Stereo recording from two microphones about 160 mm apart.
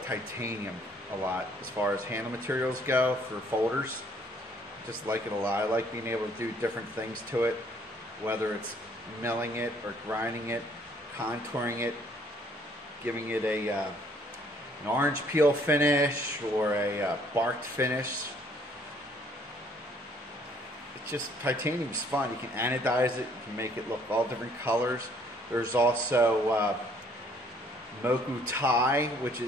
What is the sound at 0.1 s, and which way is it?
Speech, 15° right (ahead or behind).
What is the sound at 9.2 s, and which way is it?
Speech, 15° right (ahead or behind).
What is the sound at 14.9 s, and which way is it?
Speech, 15° right (ahead or behind).